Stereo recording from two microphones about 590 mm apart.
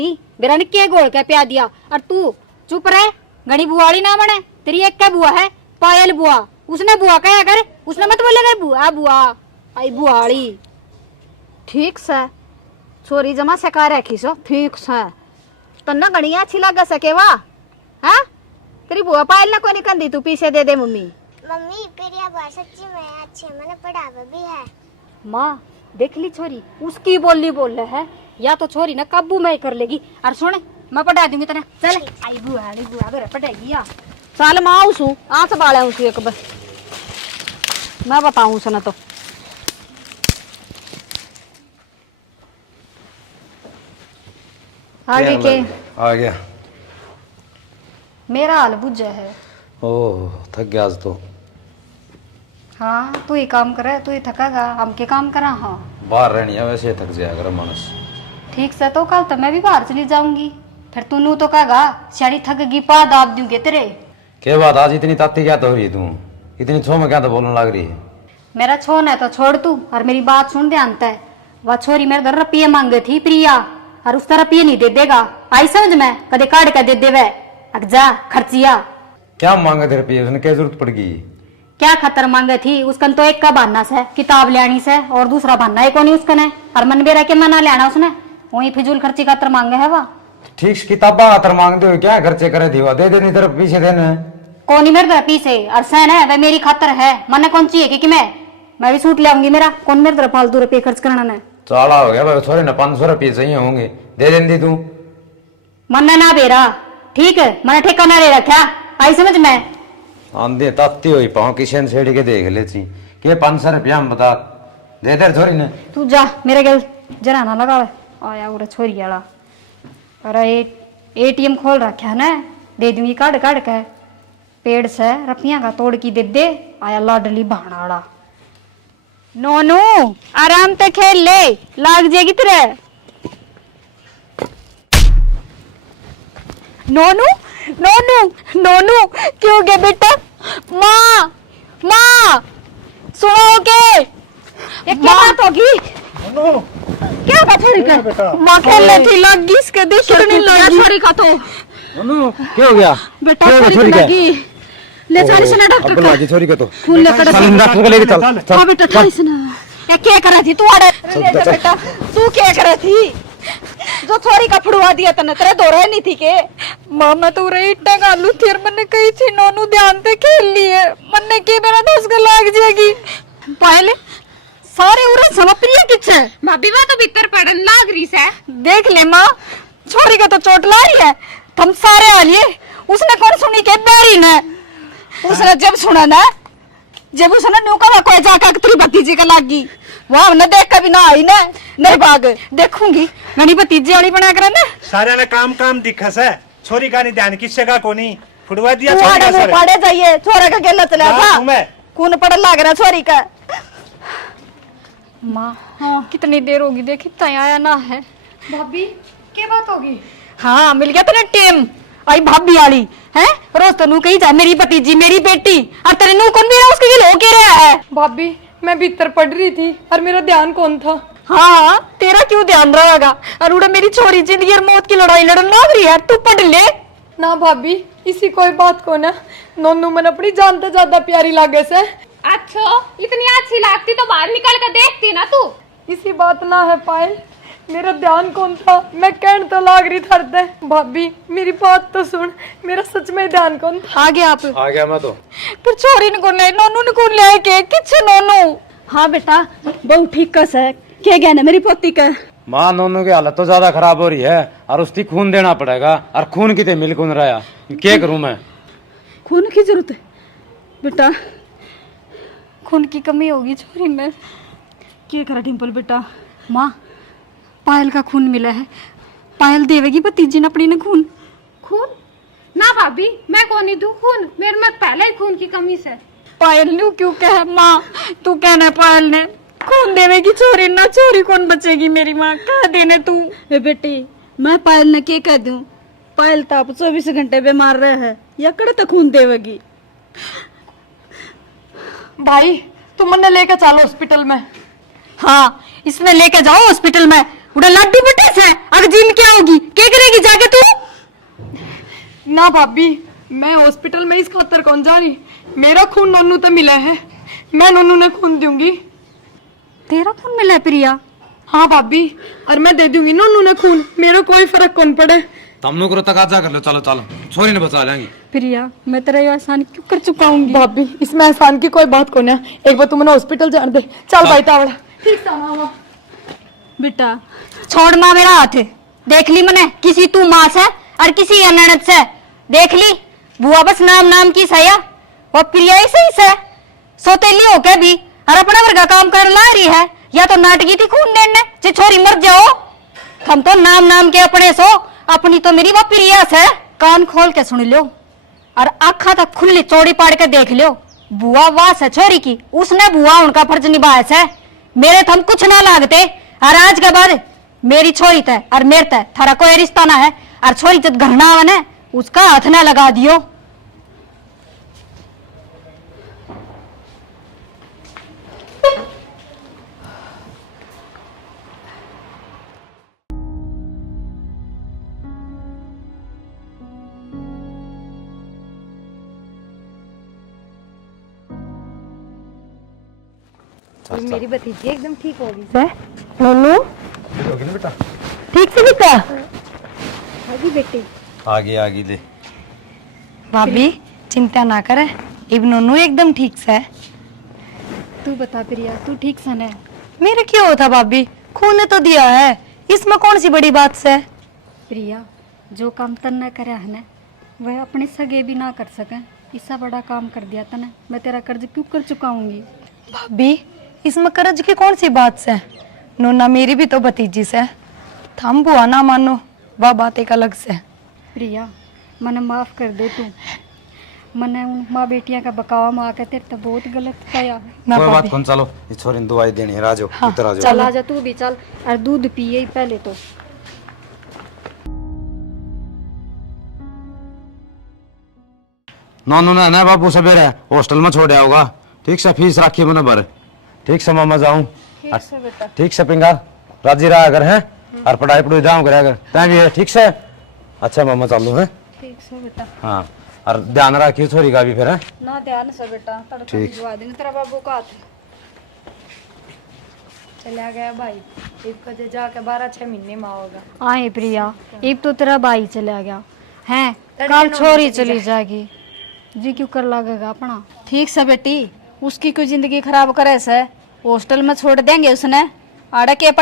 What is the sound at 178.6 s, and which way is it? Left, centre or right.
A woman's voice, right.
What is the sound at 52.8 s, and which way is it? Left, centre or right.
A woman's voice, right.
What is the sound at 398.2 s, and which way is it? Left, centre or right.
A woman's voice, centre.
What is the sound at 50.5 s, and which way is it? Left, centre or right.
A man's voice, left.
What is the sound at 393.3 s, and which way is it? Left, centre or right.
A woman's voice, right.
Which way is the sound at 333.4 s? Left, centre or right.
Right.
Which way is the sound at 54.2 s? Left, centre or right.
Right.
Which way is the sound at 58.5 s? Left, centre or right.
Right.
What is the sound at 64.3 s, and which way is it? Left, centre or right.
A man's voice, left.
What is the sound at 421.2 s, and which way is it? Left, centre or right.
Speech, right.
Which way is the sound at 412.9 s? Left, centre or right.
Right.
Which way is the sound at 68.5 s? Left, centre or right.
Right.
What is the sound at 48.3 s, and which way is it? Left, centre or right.
A woman's voice, right.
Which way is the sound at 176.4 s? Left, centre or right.
Centre.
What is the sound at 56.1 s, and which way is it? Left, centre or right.
A man's voice, left.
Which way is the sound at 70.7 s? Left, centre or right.
Right.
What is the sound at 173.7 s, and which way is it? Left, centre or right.
Speech, right.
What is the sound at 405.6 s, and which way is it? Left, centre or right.
Speech, right.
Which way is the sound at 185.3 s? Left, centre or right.
Left.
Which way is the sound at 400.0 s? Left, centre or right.
Right.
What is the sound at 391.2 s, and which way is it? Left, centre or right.
Speech, left.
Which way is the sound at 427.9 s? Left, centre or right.
Left.